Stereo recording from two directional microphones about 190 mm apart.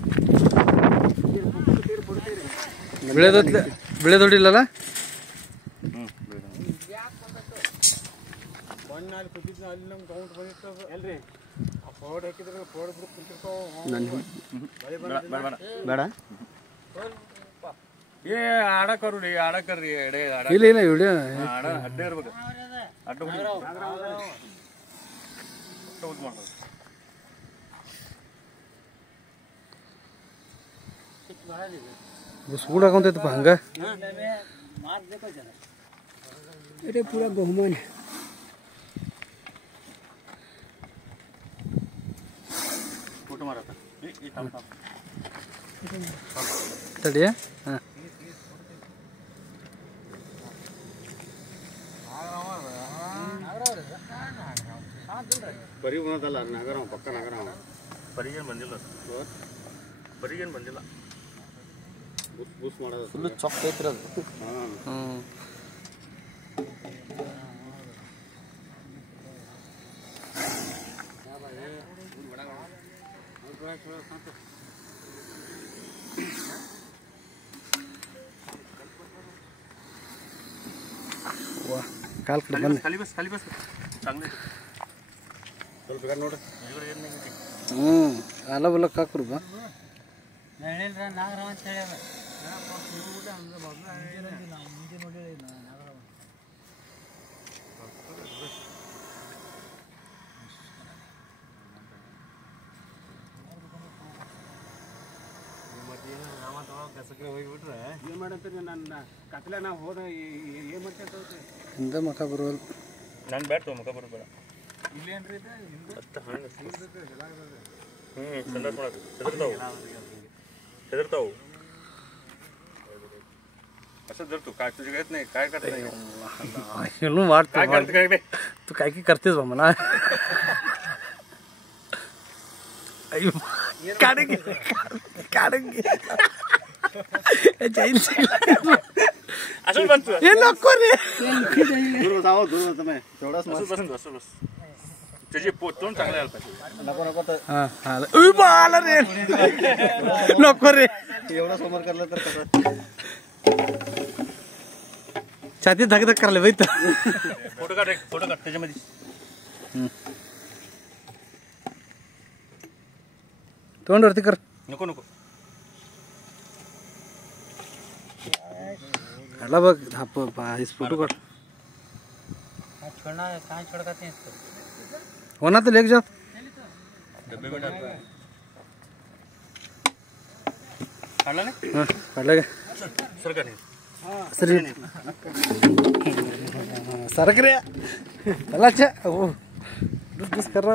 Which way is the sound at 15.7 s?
10° right (ahead or behind).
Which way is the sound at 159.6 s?
10° left (ahead or behind).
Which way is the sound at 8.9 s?
25° left (ahead or behind).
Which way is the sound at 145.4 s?
Centre (ahead or behind).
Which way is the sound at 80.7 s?
20° right (ahead or behind).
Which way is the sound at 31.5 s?
25° right (ahead or behind).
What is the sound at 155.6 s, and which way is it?
Speech, 10° left (ahead or behind).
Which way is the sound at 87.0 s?
25° right (ahead or behind).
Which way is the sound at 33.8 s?
35° right (ahead or behind).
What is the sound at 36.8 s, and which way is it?
Speech, 60° left (ahead or behind).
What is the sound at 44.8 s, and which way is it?
Horse, 40° right (ahead or behind).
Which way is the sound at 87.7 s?
Centre (ahead or behind).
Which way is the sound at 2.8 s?
5° left (ahead or behind).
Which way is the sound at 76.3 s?
Centre (ahead or behind).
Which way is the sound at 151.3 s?
55° left (ahead or behind).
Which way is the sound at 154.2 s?
35° right (ahead or behind).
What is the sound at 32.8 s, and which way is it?
Speech, 5° left (ahead or behind).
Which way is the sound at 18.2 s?
10° left (ahead or behind).